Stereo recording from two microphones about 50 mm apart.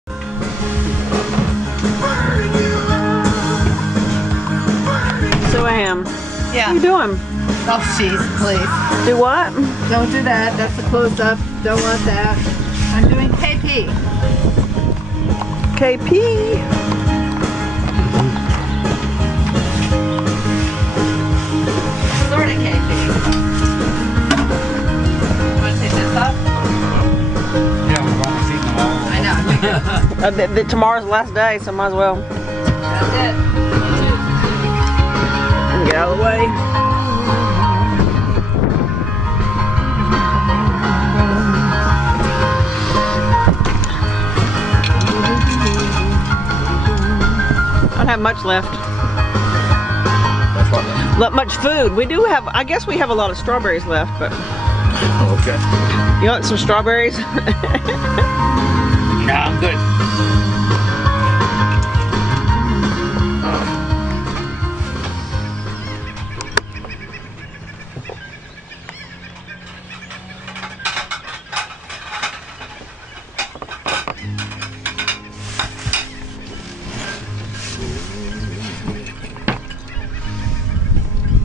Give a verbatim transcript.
So I am. Yeah. What are you doing? Oh, jeez, please. Do what? Don't do that. That's a close-up. Don't want that. I'm doing K P. K P. Sort of K P. You want to take this up? Yeah, we've almost eaten them all. I know. uh, the, the, tomorrow's the last day, so might as well. That's it. Get out of the way. I don't have much left. Not much food. We do have, I guess we have a lot of strawberries left, but. Okay. You want some strawberries? No, I'm good.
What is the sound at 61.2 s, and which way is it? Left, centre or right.
Music, centre.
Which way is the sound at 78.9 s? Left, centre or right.
Right.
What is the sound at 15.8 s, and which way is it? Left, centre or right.
Speech, left.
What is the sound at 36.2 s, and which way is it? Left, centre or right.
Speech, centre.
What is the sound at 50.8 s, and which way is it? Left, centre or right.
Music, centre.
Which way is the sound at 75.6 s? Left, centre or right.
Right.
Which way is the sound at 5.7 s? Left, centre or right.
Centre.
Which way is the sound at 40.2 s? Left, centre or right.
Centre.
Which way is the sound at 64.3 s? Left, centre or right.
Right.